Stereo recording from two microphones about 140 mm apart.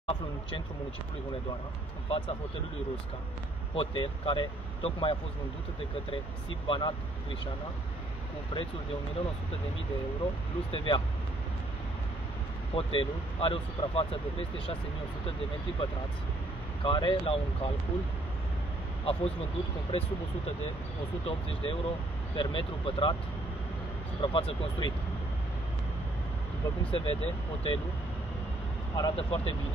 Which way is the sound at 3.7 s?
35° left (ahead or behind).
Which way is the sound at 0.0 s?
40° left (ahead or behind).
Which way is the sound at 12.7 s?
40° left (ahead or behind).